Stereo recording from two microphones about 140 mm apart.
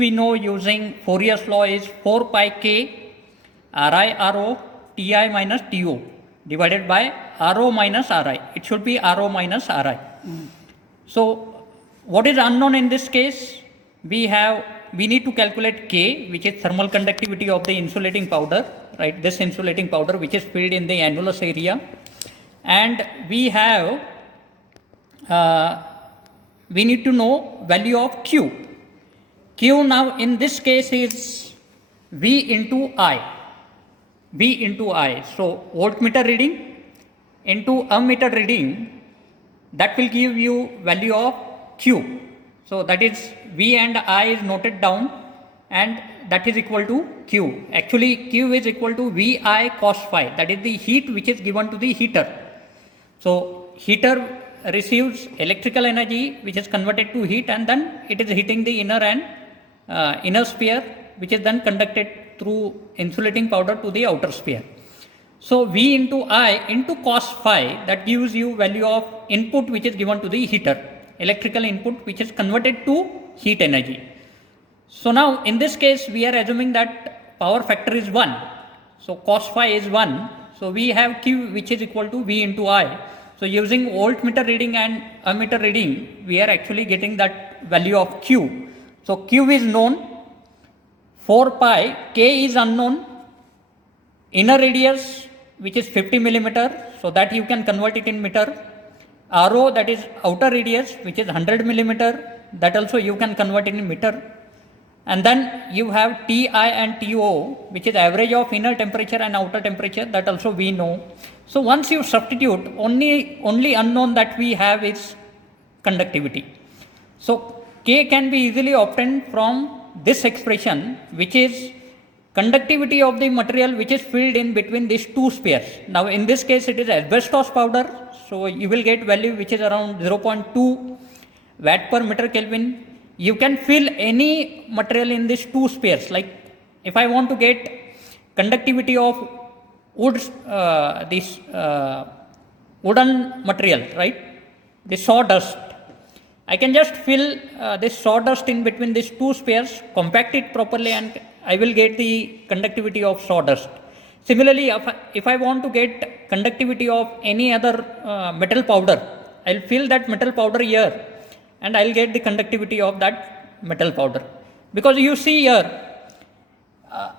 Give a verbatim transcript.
we know using Fourier's law is four pi k Ri Ro Ti minus To divided by Ro minus Ri. It should be Ro minus Ri. Mm. So what is unknown in this case? We have we need to calculate K, which is thermal conductivity of the insulating powder, right? This insulating powder which is filled in the annulus area, and we have uh, we need to know value of Q. Q now in this case is V into I. V into I. So voltmeter reading into ammeter reading, that will give you value of Q. So that is V and I is noted down, and that is equal to Q. Actually Q is equal to V I cos phi. That is the heat which is given to the heater. So heater receives electrical energy which is converted to heat, and then it is heating the inner and uh, inner sphere, which is then conducted through insulating powder to the outer sphere. So V into I into cos phi, that gives you value of input which is given to the heater, electrical input which is converted to heat energy. So now in this case we are assuming that power factor is one. So cos phi is one. So we have Q which is equal to V into I. So using voltmeter reading and ammeter reading, we are actually getting that value of Q. So Q is known, four pi, K is unknown, inner radius which is fifty millimeter, so that you can convert it in meter. Ro, that is outer radius which is one hundred millimeter, that also you can convert it in meter. And then you have Ti and To, which is average of inner temperature and outer temperature, that also we know. So once you substitute, only only unknown that we have is conductivity. So K can be easily obtained from this expression, which is conductivity of the material which is filled in between these two spheres. Now in this case it is asbestos powder, so you will get value which is around zero point two watt per meter Kelvin. You can fill any material in these two spheres. Like if I want to get conductivity of wood, uh, this uh, wooden material, right, the sawdust, I can just fill uh, this sawdust in between these two spheres, compact it properly, and I will get the conductivity of sawdust. Similarly, if I, if I want to get conductivity of any other uh, metal powder, I will fill that metal powder here and I will get the conductivity of that metal powder. Because you see here, uh,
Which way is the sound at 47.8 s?
35° right (ahead or behind).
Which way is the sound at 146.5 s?
45° right (ahead or behind).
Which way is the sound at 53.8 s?
45° right (ahead or behind).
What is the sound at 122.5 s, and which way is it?
A man's voice, 40° right (ahead or behind).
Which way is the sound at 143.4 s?
45° right (ahead or behind).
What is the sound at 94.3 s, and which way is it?
A woman's voice, 40° right (ahead or behind).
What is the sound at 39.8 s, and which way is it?
A man's voice, 30° right (ahead or behind).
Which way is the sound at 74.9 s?
45° right (ahead or behind).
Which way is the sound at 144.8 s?
45° right (ahead or behind).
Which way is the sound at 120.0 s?
40° right (ahead or behind).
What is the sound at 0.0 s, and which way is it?
A woman's voice, 55° right (ahead or behind).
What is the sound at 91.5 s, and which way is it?
A man's voice, 40° right (ahead or behind).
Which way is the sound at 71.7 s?
45° right (ahead or behind).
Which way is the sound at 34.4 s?
30° right (ahead or behind).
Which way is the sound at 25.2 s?
50° right (ahead or behind).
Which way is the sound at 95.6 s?
45° right (ahead or behind).